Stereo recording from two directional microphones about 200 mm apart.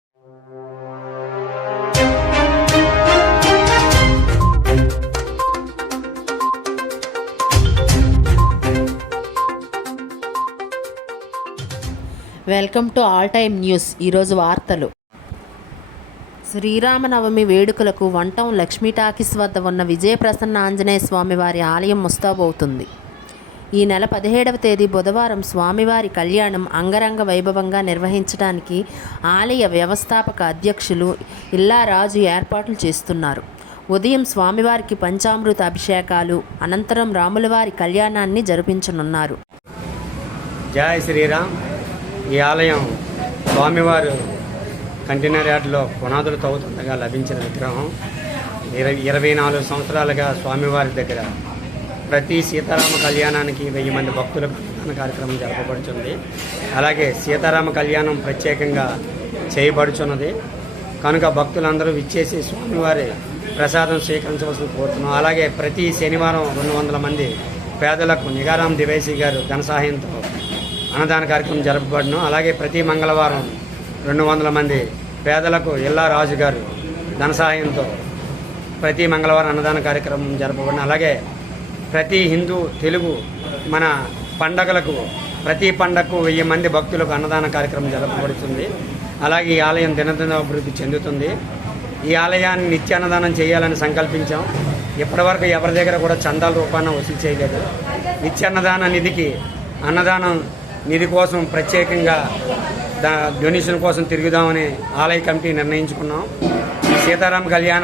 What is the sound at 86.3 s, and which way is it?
A man's voice, centre (ahead or behind).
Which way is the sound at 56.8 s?
5° right (ahead or behind).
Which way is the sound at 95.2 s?
5° right (ahead or behind).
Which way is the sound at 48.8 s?
Centre (ahead or behind).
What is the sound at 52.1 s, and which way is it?
Speech, centre (ahead or behind).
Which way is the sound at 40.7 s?
5° right (ahead or behind).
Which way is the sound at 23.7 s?
40° left (ahead or behind).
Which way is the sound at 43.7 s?
5° right (ahead or behind).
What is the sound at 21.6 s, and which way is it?
A woman's voice, 40° left (ahead or behind).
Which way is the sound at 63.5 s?
5° right (ahead or behind).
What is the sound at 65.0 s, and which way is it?
A man's voice, centre (ahead or behind).